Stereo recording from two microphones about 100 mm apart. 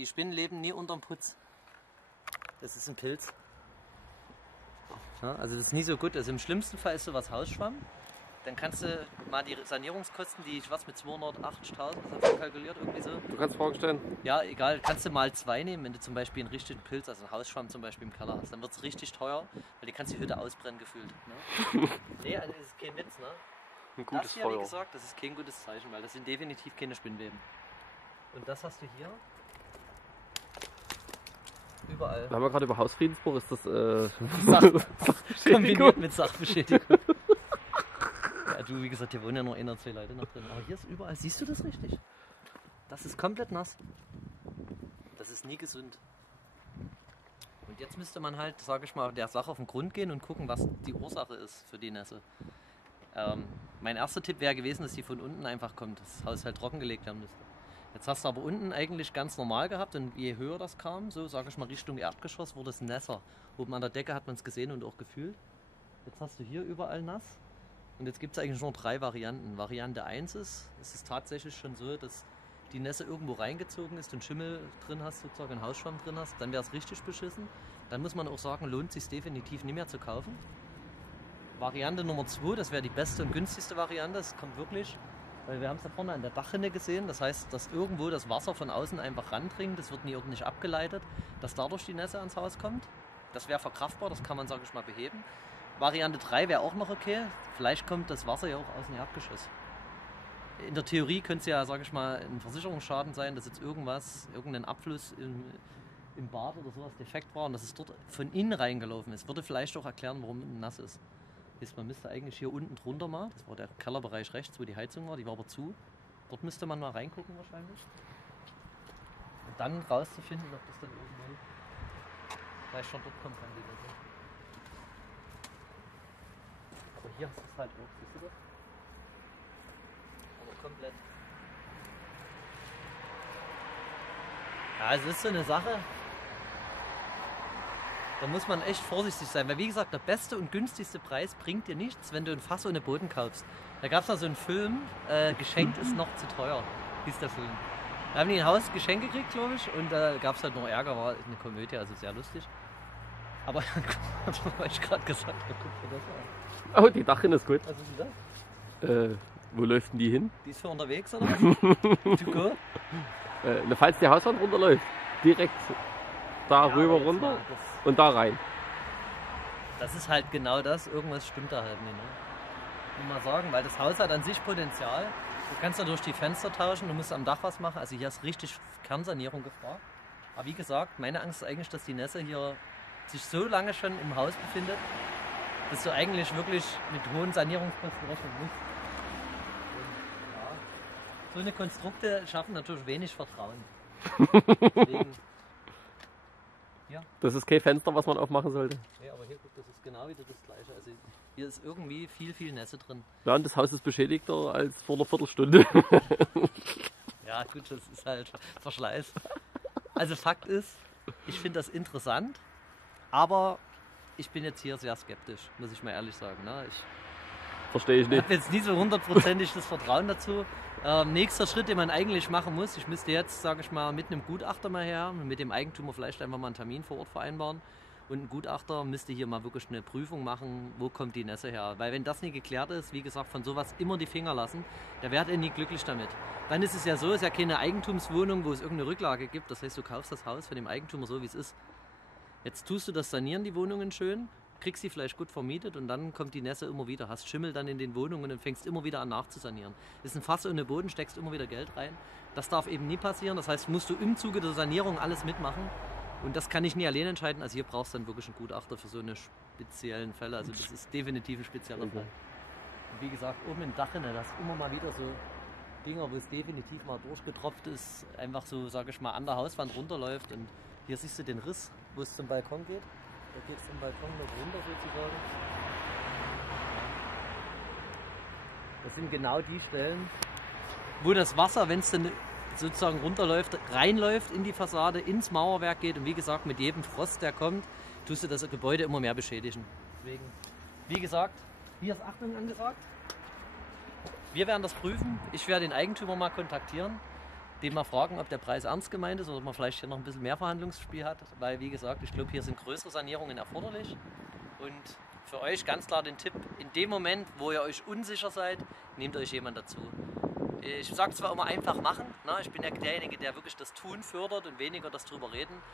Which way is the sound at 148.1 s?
10° right (ahead or behind).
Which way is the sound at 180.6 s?
5° right (ahead or behind).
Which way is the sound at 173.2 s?
15° left (ahead or behind).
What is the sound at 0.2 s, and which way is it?
Speech, 20° right (ahead or behind).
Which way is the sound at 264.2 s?
20° left (ahead or behind).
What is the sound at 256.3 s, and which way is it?
Speech, 10° right (ahead or behind).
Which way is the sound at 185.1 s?
15° right (ahead or behind).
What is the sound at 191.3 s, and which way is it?
Speech, 20° left (ahead or behind).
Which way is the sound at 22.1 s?
15° left (ahead or behind).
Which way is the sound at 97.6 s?
10° right (ahead or behind).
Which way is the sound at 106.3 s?
15° left (ahead or behind).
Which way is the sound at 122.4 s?
15° left (ahead or behind).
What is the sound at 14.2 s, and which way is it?
Speech, 5° left (ahead or behind).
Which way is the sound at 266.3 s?
30° right (ahead or behind).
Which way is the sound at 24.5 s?
10° right (ahead or behind).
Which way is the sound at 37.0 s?
15° right (ahead or behind).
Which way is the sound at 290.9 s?
15° left (ahead or behind).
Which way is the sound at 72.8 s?
5° left (ahead or behind).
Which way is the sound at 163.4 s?
15° right (ahead or behind).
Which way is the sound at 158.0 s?
20° right (ahead or behind).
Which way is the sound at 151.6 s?
10° right (ahead or behind).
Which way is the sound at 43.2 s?
20° right (ahead or behind).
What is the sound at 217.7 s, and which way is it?
Speech, 15° right (ahead or behind).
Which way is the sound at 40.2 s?
15° right (ahead or behind).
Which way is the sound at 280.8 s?
15° left (ahead or behind).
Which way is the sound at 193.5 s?
20° right (ahead or behind).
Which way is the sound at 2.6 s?
20° right (ahead or behind).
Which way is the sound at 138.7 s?
Centre (ahead or behind).